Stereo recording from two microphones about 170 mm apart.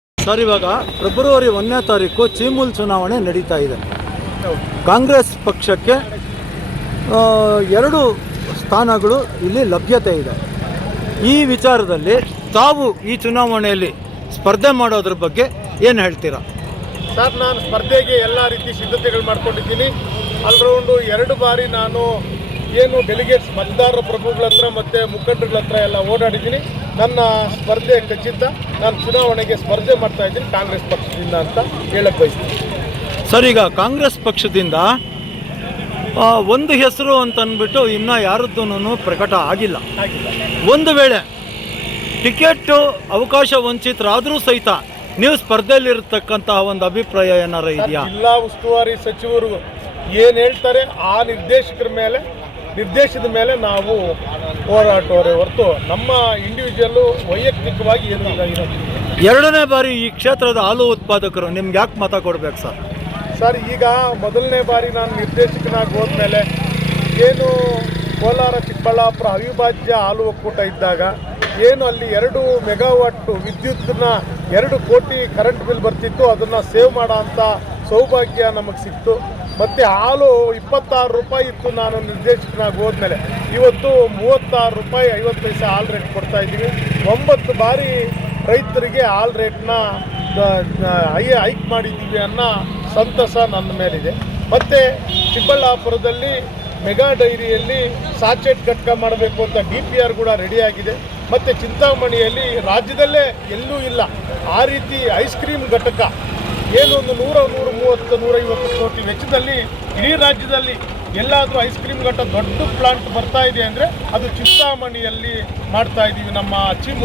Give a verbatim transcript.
Sir, ಇವಾಗ February ಒಂದನೇ ತಾರೀಕು ಚೀಮೂಲ್ ಚುನಾವಣೆ ನಡೀತಾ ಇದೆ. ಕಾಂಗ್ರೆಸ್ ಪಕ್ಷಕ್ಕೆ ಎರಡು ಸ್ಥಾನಗಳು ಇಲ್ಲಿ ಲಭ್ಯತೆ ಇದೆ. ಈ ವಿಚಾರದಲ್ಲಿ ತಾವು ಈ ಚುನಾವಣೆಯಲ್ಲಿ ಸ್ಪರ್ಧೆ ಮಾಡೋದ್ರ ಬಗ್ಗೆ ಏನು ಹೇಳ್ತೀರಾ? ಸರ್, ನಾನು ಸ್ಪರ್ಧೆಗೆ ಎಲ್ಲ ರೀತಿ ಸಿದ್ಧತೆಗಳು ಮಾಡ್ಕೊಂಡಿದ್ದೀನಿ. ಆಲ್ರೌಂಡು ಎರಡು ಬಾರಿ ನಾನು ಏನು ಡೆಲಿಗೇಟ್ಸ್ ಮತದಾರರ ಪ್ರಭುಗಳ ಹತ್ರ ಮತ್ತು ಮುಖಂಡರುಗಳ ಹತ್ರ ಎಲ್ಲ ಓಡಾಡಿದ್ದೀನಿ. ನನ್ನ ಸ್ಪರ್ಧೆ ಖಚಿತ. ನಾನು ಚುನಾವಣೆಗೆ ಸ್ಪರ್ಧೆ ಮಾಡ್ತಾ ಇದ್ದೀನಿ ಕಾಂಗ್ರೆಸ್ ಪಕ್ಷದಿಂದ ಅಂತ ಹೇಳಕ್ಕೆ ಬಯಸ್ತೀನಿ. ಸರ್, ಈಗ ಕಾಂಗ್ರೆಸ್ ಪಕ್ಷದಿಂದ ಒಂದು ಹೆಸರು ಅಂತ ಅಂದ್ಬಿಟ್ಟು ಇನ್ನೂ ಯಾರದ್ದೂ ಪ್ರಕಟ ಆಗಿಲ್ಲ. ಒಂದು ವೇಳೆ ಟಿಕೆಟ್ ಅವಕಾಶ ವಂಚಿತರಾದರೂ ಸಹಿತ ನೀವು ಸ್ಪರ್ಧೆಯಲ್ಲಿರತಕ್ಕಂತಹ ಒಂದು ಅಭಿಪ್ರಾಯ ಏನಾರ ಇದೆಯಾ? ಜಿಲ್ಲಾ ಉಸ್ತುವಾರಿ ಸಚಿವರು ಏನು ಹೇಳ್ತಾರೆ ಆ ನಿರ್ದೇಶಕರ ಮೇಲೆ ನಿರ್ದೇಶದ ಮೇಲೆ ನಾವು ಹೋರಾಟವರೇ ಹೊರತು ನಮ್ಮ ಇಂಡಿವಿಜುವಲ್ಲು ವೈಯಕ್ತಿಕವಾಗಿ ಏನು ಇರೋದು. ಎರಡನೇ ಬಾರಿ ಈ ಕ್ಷೇತ್ರದ ಹಾಲು ಉತ್ಪಾದಕರು ನಿಮ್ಗೆ ಯಾಕೆ ಮತ ಕೊಡಬೇಕು ಸರ್? ಸರ್, ಈಗ ಮೊದಲನೇ ಬಾರಿ ನಾನು ನಿರ್ದೇಶಕನಾಗಿ ಹೋದ್ಮೇಲೆ ಏನು ಕೋಲಾರ ಚಿಕ್ಕಬಳ್ಳಾಪುರ ಅವಿಭಾಜ್ಯ ಹಾಲು ಒಕ್ಕೂಟ ಇದ್ದಾಗ ಏನು ಅಲ್ಲಿ ಎರಡು ಮೆಗಾವಾಟ್ ವಿದ್ಯುತ್ನ ಎರಡು ಕೋಟಿ ಕರೆಂಟ್ ಬಿಲ್ ಬರ್ತಿತ್ತು. ಅದನ್ನು ಸೇವ್ ಮಾಡೋ ಅಂಥ ಸೌಭಾಗ್ಯ ನಮಗೆ ಸಿಕ್ತು. ಮತ್ತು ಹಾಲು ಇಪ್ಪತ್ತಾರು ರೂಪಾಯಿ ಇತ್ತು ನಾನು ನಿರ್ದೇಶಕನಾಗಿ ಹೋದ್ಮೇಲೆ. ಇವತ್ತು ಮೂವತ್ತಾರು ರೂಪಾಯಿ ಐವತ್ತು ಪೈಸೆ ಹಾಲು ರೇಟ್ ಕೊಡ್ತಾಯಿದ್ದೀವಿ. ಒಂಬತ್ತು ಬಾರಿ ರೈತರಿಗೆ ಹಾಲು ರೇಟ್ನ ಹೈ ಹೈಕ್ ಮಾಡಿದ್ದೀವಿ ಅನ್ನೋ ಸಂತಸ ನನ್ನ ಮೇಲಿದೆ. ಮತ್ತು ಚಿಕ್ಕಬಳ್ಳಾಪುರದಲ್ಲಿ ಮೆಗಾ ಡೈರಿಯಲ್ಲಿ ಸಾಚೆಟ್ ಘಟಕ ಮಾಡಬೇಕು ಅಂತ ಡಿ ಪಿ ಆರ್ ಕೂಡ ರೆಡಿಯಾಗಿದೆ. ಮತ್ತು ಚಿಂತಾಮಣಿಯಲ್ಲಿ ರಾಜ್ಯದಲ್ಲೇ ಎಲ್ಲೂ ಇಲ್ಲ ಆ ರೀತಿ ಐಸ್ ಕ್ರೀಮ್ ಘಟಕ ಏನು ಒಂದು ನೂರ ನೂರ ಮೂವತ್ತು ನೂರೈವತ್ತು ಕೋಟಿ ವೆಚ್ಚದಲ್ಲಿ ಇಡೀ ರಾಜ್ಯದಲ್ಲಿ ಎಲ್ಲಾದರೂ ಐಸ್ ಕ್ರೀಮ್ ಘಟಕ ದೊಡ್ಡ ಪ್ಲಾಂಟ್ ಬರ್ತಾ ಇದೆ ಅಂದರೆ ಅದು ಚಿಂತಾಮಣಿಯಲ್ಲಿ ಮಾಡ್ತಾ ಇದ್ದೀವಿ ನಮ್ಮ ಚೀಮೂಲ್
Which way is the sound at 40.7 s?
Centre (ahead or behind).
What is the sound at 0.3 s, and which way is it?
Speech, 10° left (ahead or behind).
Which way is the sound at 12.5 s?
Centre (ahead or behind).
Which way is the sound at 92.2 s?
30° left (ahead or behind).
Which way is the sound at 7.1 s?
15° left (ahead or behind).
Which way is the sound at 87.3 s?
20° left (ahead or behind).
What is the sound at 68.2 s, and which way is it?
Speech, 15° left (ahead or behind).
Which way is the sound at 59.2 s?
Centre (ahead or behind).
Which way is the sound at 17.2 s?
30° left (ahead or behind).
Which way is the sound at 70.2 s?
15° left (ahead or behind).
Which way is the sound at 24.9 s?
25° left (ahead or behind).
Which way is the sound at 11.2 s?
15° left (ahead or behind).